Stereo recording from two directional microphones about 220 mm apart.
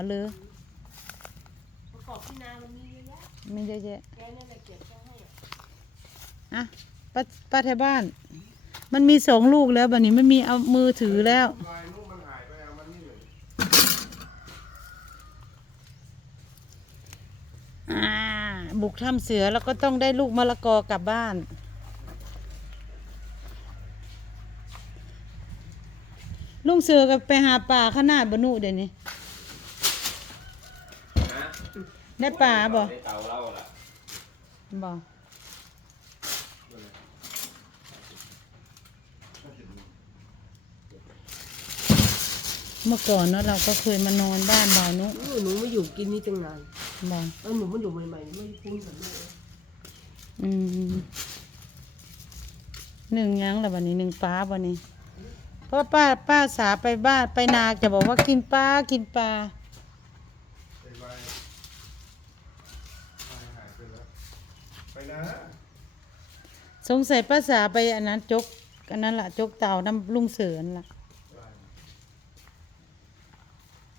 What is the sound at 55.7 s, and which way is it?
A woman's voice, 5° left (ahead or behind).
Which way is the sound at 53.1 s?
20° left (ahead or behind).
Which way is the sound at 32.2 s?
35° left (ahead or behind).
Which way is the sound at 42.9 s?
30° left (ahead or behind).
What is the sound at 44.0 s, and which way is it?
Speech, 20° left (ahead or behind).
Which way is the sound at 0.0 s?
10° left (ahead or behind).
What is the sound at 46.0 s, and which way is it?
Speech, 20° right (ahead or behind).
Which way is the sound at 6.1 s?
20° left (ahead or behind).